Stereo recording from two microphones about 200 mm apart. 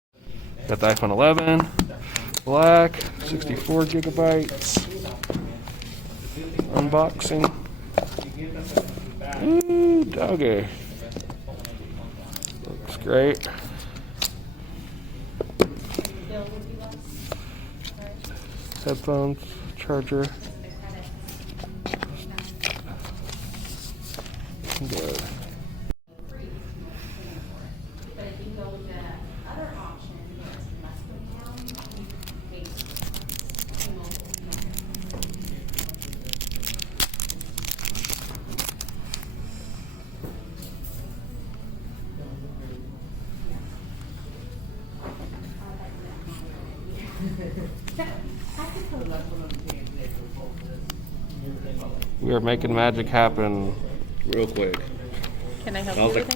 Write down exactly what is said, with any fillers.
Got the iPhone eleven, black, sixty-four gigabytes. Unboxing. Ooh, doggy. Looks great. Headphones, charger. Good. We are making magic happen real quick. Can I help you with anything?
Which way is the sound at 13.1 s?
5° right (ahead or behind).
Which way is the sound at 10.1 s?
10° right (ahead or behind).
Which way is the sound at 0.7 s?
15° right (ahead or behind).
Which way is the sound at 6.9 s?
5° right (ahead or behind).